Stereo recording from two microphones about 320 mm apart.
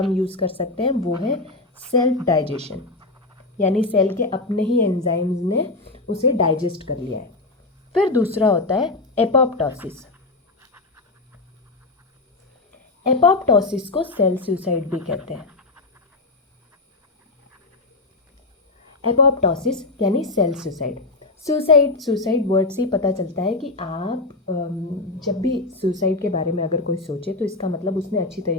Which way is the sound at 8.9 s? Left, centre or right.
Centre.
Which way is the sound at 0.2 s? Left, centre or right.
Centre.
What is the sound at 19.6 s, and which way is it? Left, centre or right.
A woman's voice, centre.